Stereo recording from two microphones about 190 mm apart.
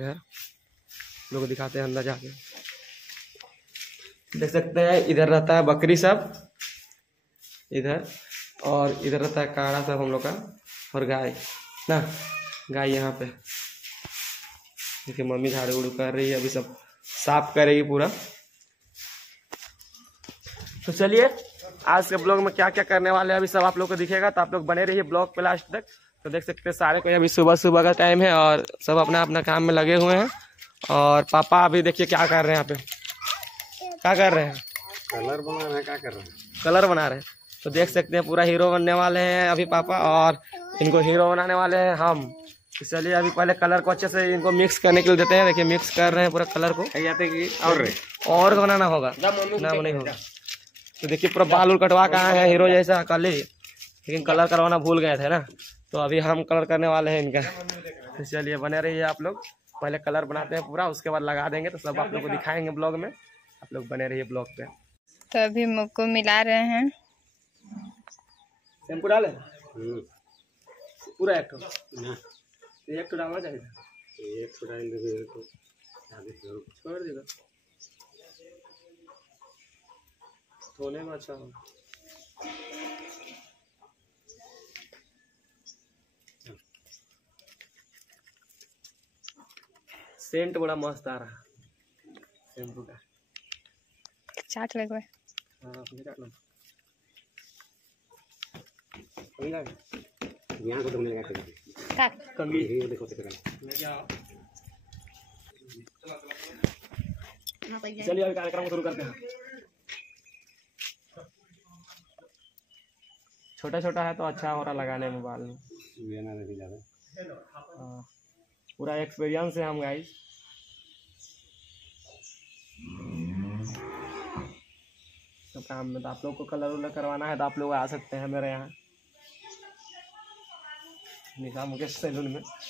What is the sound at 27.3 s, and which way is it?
Speech, 15° left (ahead or behind).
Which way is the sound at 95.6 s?
10° right (ahead or behind).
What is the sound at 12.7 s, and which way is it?
Speech, 5° right (ahead or behind).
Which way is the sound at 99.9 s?
70° right (ahead or behind).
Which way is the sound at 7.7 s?
Centre (ahead or behind).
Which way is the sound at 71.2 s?
5° right (ahead or behind).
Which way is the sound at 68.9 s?
5° right (ahead or behind).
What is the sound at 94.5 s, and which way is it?
A man's voice, centre (ahead or behind).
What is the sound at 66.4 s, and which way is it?
Speech, 5° right (ahead or behind).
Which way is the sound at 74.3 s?
20° right (ahead or behind).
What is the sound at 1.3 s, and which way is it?
Speech, 10° right (ahead or behind).